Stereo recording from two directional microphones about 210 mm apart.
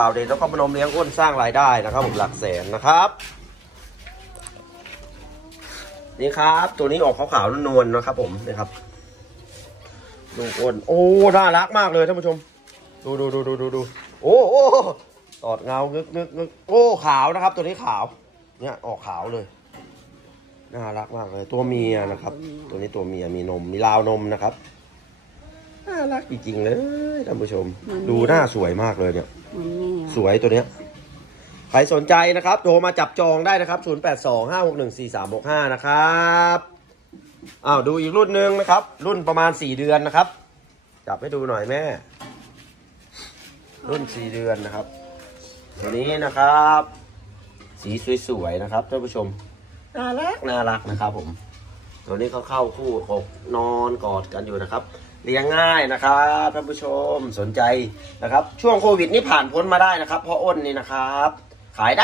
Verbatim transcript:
ดาวเด่นนครพนมเลี้ยงอ้วนสร้างรายได้นะครับผมหลักแสนนะครับนี่ครับตัวนี้ออกขาวๆนวลๆนะครับผมนี่ครับดูอ้วนโอ้น่ารักมากเลยท่านผู้ชมดูดูดูดูดูดูโอ้โอ้ตอดเงางึกงึกงึกโอ้ขาวนะครับตัวนี้ขาวเนี่ยออกขาวเลยน่ารักมากเลยตัวเมียนะครับตัวนี้ตัวเมียมีนมมีราวนมนะครับน่ารักจริงๆเลยท่านผู้ชมดูหน้าสวยมากเลยเนี่ยสวยตัวเนี้ยใครสนใจนะครับโทรมาจับจองได้นะครับศูนย์ แปด สอง ห้า หก หนึ่ง สี่ สาม หก ห้านะครับอ้าวดูอีกรุ่นหนึ่งนะครับรุ่นประมาณสี่เดือนนะครับจับให้ดูหน่อยแม่รุ่นสี่เดือนนะครับตัวนี้นะครับสีสวยๆนะครับท่านผู้ชมน่ารักน่ารักนะครับผมตัวนี้เขาเข้าคู่อกนอนกอดกันอยู่นะครับเลี้ยงง่ายนะครับท่านผู้ชมสนใจนะครับช่วงโควิดนี่ผ่านพ้นมาได้นะครับเพราะอ้นนี่นะครับขายได้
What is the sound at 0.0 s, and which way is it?
Speech, 10° left (ahead or behind).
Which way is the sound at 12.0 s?
10° left (ahead or behind).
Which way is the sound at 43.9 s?
50° left (ahead or behind).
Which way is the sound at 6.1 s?
5° left (ahead or behind).